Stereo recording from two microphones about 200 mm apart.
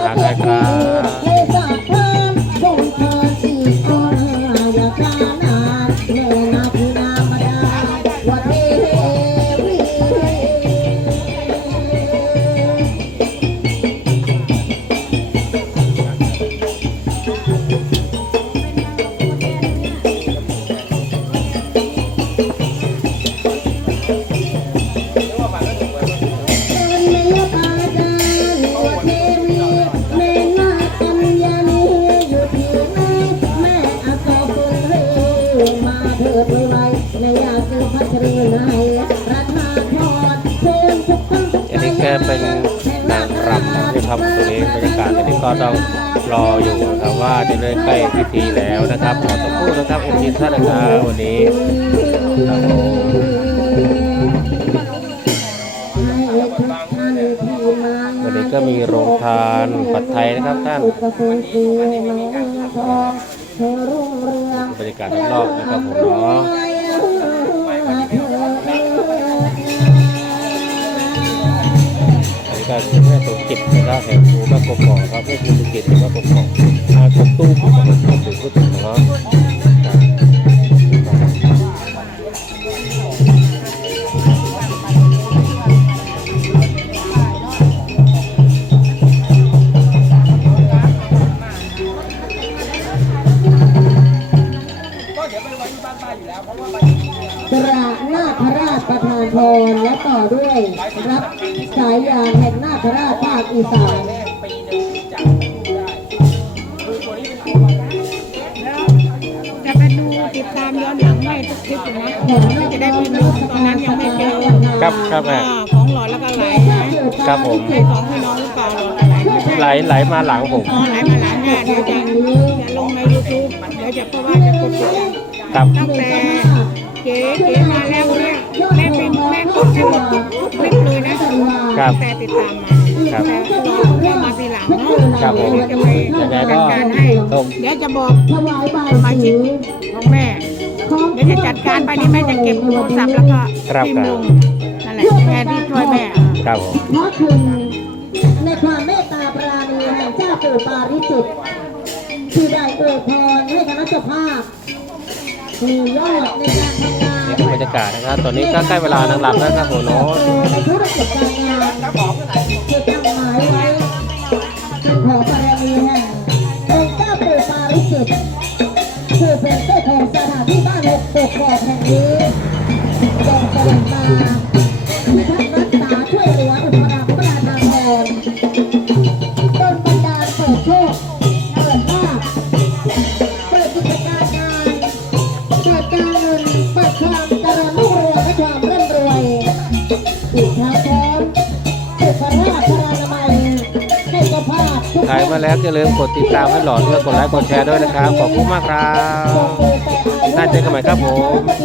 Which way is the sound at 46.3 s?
Centre (ahead or behind).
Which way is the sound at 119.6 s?
Centre (ahead or behind).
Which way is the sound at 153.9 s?
55° left (ahead or behind).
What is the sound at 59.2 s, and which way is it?
Speech, centre (ahead or behind).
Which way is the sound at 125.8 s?
40° left (ahead or behind).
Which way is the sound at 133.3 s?
40° left (ahead or behind).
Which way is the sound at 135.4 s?
55° left (ahead or behind).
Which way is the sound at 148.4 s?
55° left (ahead or behind).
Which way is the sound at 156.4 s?
45° left (ahead or behind).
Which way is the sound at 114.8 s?
Centre (ahead or behind).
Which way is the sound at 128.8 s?
40° left (ahead or behind).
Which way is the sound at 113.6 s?
35° left (ahead or behind).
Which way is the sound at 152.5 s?
50° left (ahead or behind).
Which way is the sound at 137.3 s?
25° left (ahead or behind).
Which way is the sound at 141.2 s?
10° left (ahead or behind).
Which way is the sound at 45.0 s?
5° right (ahead or behind).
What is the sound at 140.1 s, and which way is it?
Music, 5° left (ahead or behind).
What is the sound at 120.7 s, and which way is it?
Music, 40° left (ahead or behind).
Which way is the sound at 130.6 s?
40° left (ahead or behind).